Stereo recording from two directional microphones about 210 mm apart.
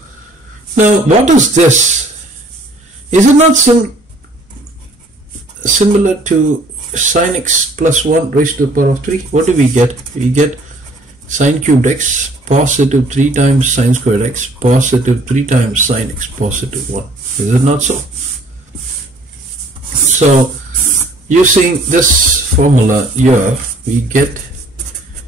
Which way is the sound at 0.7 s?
35° right (ahead or behind).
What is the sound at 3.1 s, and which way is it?
Speech, 35° right (ahead or behind).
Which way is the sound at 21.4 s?
40° right (ahead or behind).